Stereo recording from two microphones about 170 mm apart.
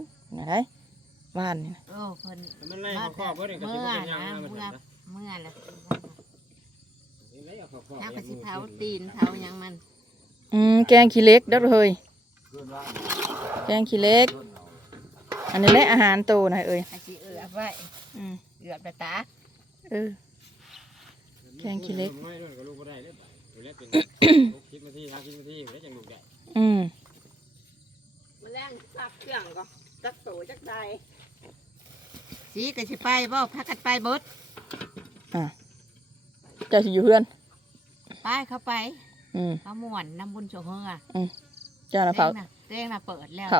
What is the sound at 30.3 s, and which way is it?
Speech, 60° left (ahead or behind).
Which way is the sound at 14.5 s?
20° right (ahead or behind).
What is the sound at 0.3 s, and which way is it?
Speech, 25° right (ahead or behind).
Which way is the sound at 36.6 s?
30° right (ahead or behind).